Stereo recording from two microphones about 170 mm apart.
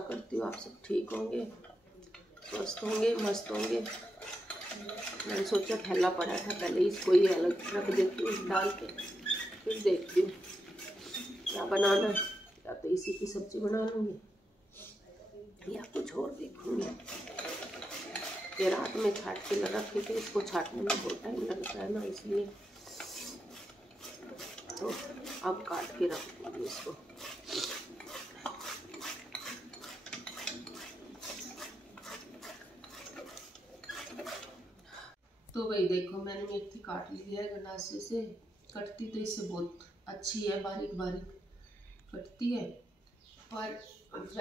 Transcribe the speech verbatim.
करती हूँ आप सब ठीक होंगे, स्वस्थ होंगे, मस्त होंगे। मैंने सोचा फैला पड़ा था, पहले इसको ही अलग रख देती हूँ डाल के, फिर देखती हूँ क्या बनाना है। या तो इसी की सब्जी बना लूँगी या कुछ और देखूँगी। ये रात में छाट के रखी थी, इसको छाटने में बहुत टाइम लगता है ना, इसलिए तो अब काट के रख दूँगी इसको। तो भाई देखो मैंने मेथी काट ली है गंडासे से। कटती तो इससे बहुत अच्छी है, बारीक बारीक कटती है, पर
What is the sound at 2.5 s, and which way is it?
Speech, 5° left (ahead or behind).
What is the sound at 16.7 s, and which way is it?
Speech, 5° left (ahead or behind).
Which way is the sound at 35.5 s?
20° left (ahead or behind).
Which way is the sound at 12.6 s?
20° left (ahead or behind).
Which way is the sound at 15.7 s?
5° left (ahead or behind).